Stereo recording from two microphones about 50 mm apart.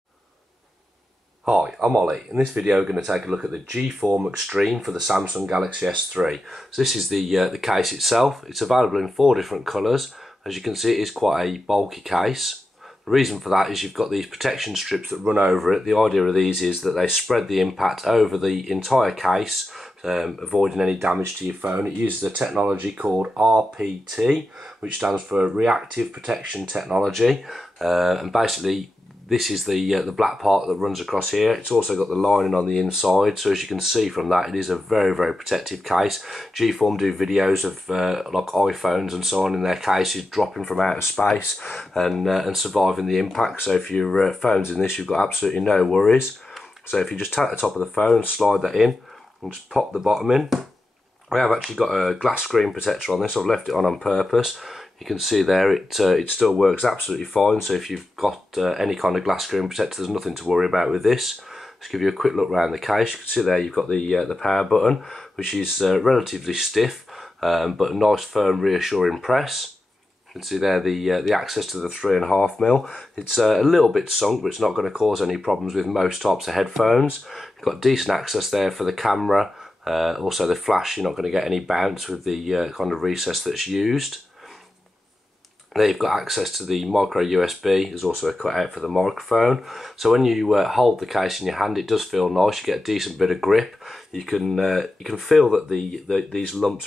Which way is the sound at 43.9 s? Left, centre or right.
Centre.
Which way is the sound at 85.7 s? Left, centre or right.
Centre.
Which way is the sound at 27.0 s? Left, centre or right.
Centre.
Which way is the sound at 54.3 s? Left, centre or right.
Centre.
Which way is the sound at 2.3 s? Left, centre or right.
Centre.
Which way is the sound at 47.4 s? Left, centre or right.
Centre.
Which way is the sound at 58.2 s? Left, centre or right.
Centre.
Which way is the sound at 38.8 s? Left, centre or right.
Centre.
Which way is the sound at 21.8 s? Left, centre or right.
Right.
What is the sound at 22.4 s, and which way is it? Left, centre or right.
Speech, centre.